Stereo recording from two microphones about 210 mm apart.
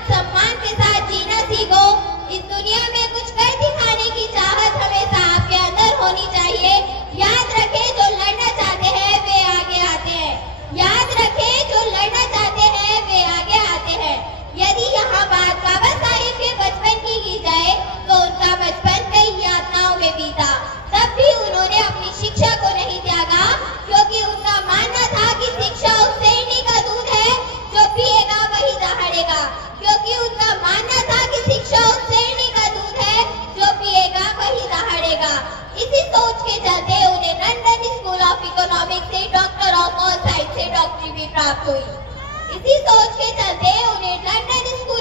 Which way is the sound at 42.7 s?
20° right (ahead or behind).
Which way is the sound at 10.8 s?
25° right (ahead or behind).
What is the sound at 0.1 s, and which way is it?
Child singing, 25° right (ahead or behind).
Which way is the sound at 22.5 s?
25° right (ahead or behind).